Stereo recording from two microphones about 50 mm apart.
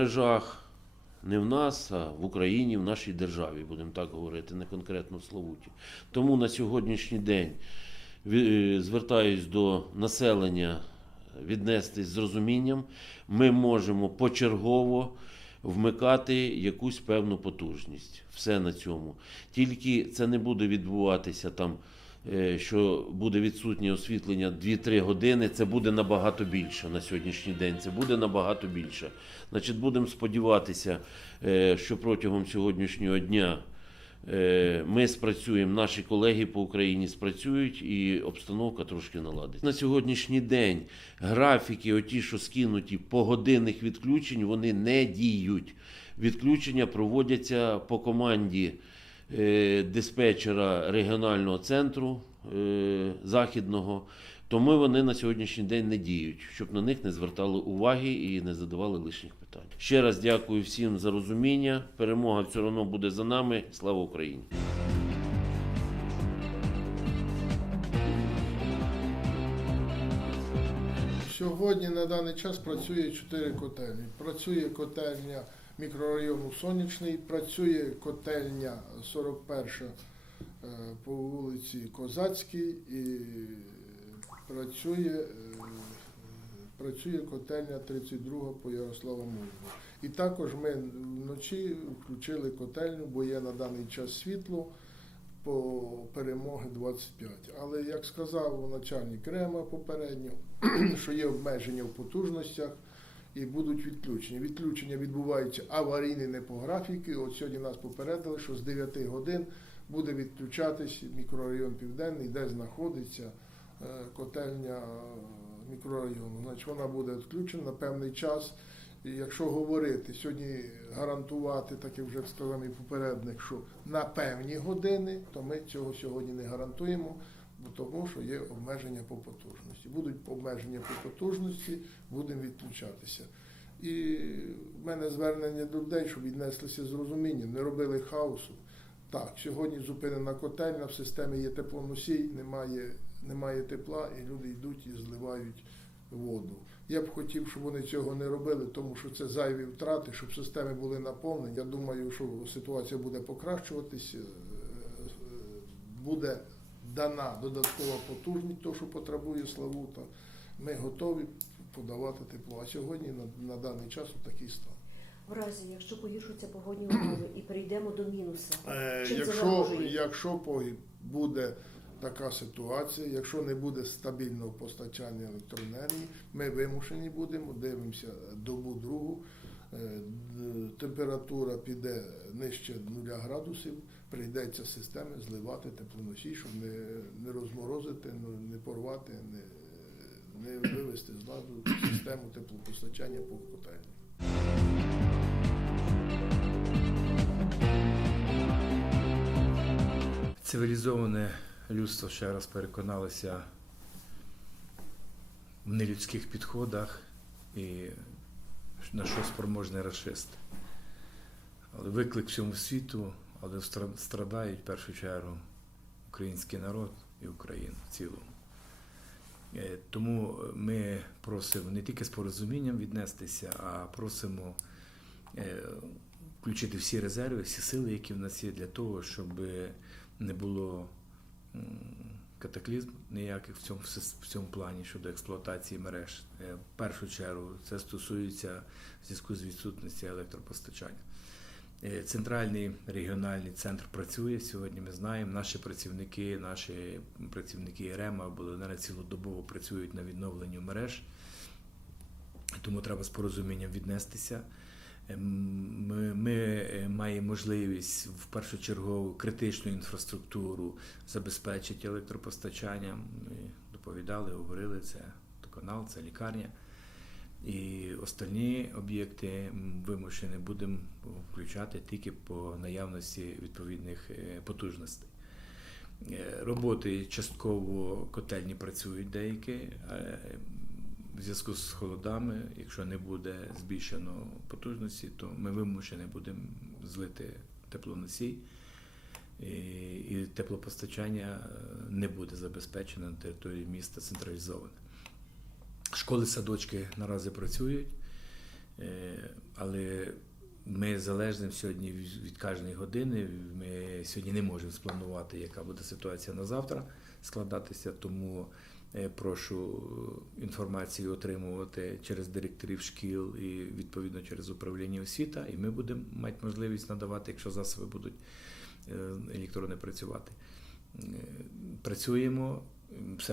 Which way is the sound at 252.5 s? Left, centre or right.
Centre.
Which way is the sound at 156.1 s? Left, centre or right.
Left.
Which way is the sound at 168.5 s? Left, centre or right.
Left.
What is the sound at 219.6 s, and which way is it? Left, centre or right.
Speech, centre.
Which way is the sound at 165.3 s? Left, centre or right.
Left.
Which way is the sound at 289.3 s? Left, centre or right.
Centre.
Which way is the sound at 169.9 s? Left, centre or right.
Left.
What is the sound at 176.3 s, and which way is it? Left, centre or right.
Speech, left.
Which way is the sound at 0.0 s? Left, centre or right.
Centre.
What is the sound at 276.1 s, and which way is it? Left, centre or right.
Speech, centre.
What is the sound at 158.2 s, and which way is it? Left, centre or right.
Speech, left.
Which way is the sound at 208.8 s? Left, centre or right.
Centre.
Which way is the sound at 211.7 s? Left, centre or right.
Centre.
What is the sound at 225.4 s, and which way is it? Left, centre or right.
Speech, centre.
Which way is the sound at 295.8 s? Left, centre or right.
Centre.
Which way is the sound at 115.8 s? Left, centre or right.
Left.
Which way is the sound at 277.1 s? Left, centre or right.
Centre.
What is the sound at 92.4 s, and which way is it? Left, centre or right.
A man's voice, left.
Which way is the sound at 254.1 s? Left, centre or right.
Centre.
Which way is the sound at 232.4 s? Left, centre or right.
Centre.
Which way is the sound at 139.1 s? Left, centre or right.
Left.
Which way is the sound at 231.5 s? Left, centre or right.
Centre.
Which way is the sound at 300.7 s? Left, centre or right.
Centre.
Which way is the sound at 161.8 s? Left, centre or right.
Left.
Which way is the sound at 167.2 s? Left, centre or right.
Left.